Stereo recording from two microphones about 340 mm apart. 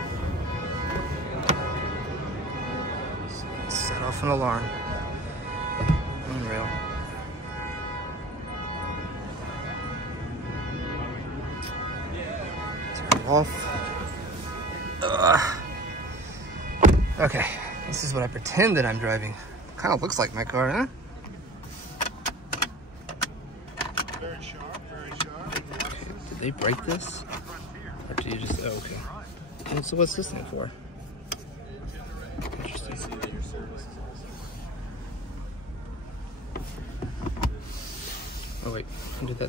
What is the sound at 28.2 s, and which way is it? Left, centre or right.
Speech, centre.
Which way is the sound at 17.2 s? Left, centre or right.
Centre.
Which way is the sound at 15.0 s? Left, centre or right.
Centre.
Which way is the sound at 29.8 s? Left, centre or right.
Left.